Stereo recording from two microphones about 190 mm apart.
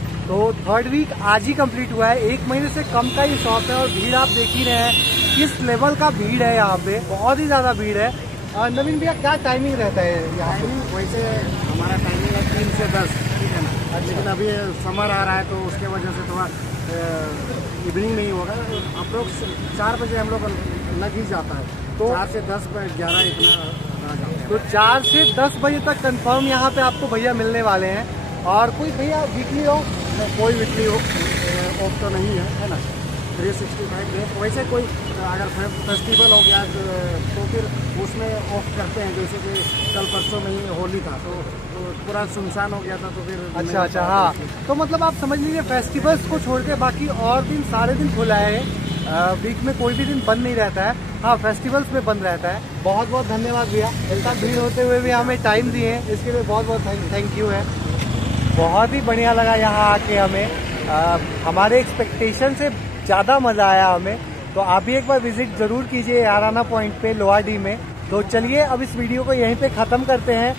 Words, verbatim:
तो third week आज ही complete हुआ है, एक महीने से कम का ही शॉप है और भीड़ आप देख ही रहे हैं किस लेवल का भीड़ है यहाँ पे, बहुत ही ज़्यादा भीड़ है। नवीन भैया क्या टाइमिंग रहता है यहाँ पे? वैसे हमारा टाइमिंग है तीन से दस, ठीक है ना। लेकिन अभी समर आ रहा है तो उसके वजह से थोड़ा इवनिंग नहीं होगा, अप्रोक्स चार बजे हम लोग लग ही जाता है, तो चार से दस ग्यारह इतना आ जाता है। तो चार से दस बजे तक कंफर्म यहाँ पे आपको भैया मिलने वाले हैं। और कोई भैया वीकली हो? कोई वीकली ऑफ तो नहीं है, है ना, थ्री सिक्सटी फाइव डेज। वैसे कोई अगर फेस्टिवल हो गया तो फिर उसमें ऑफ करते हैं, जैसे कि कल परसों में ही होली था तो, तो पूरा सुनसान हो गया था तो फिर। अच्छा अच्छा, हाँ, तो मतलब आप समझ लीजिए फेस्टिवल्स को छोड़ के बाकी और दिन सारे दिन खुला है, वीक में कोई भी दिन बंद नहीं रहता है। हाँ, फेस्टिवल्स में बंद रहता है। बहुत बहुत धन्यवाद भैया, इतना भीड़ होते हुए भी हमें टाइम दिए हैं, इसके लिए बहुत बहुत थैंक यू है। बहुत ही बढ़िया लगा यहाँ आके हमें, आ, हमारे एक्सपेक्टेशन से ज़्यादा मज़ा आया हमें। तो आप भी एक बार विजिट ज़रूर कीजिए याराना पॉइंट पे लोहाडी में। तो चलिए अब इस वीडियो को यहीं पे ख़त्म करते हैं।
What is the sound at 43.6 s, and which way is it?
Speech, 5° right (ahead or behind).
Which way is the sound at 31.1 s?
65° right (ahead or behind).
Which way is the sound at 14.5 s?
10° left (ahead or behind).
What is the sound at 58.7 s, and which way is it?
Speech, 10° left (ahead or behind).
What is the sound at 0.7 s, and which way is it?
Speech, 10° right (ahead or behind).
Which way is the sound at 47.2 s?
10° right (ahead or behind).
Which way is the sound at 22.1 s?
10° left (ahead or behind).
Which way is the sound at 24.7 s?
10° right (ahead or behind).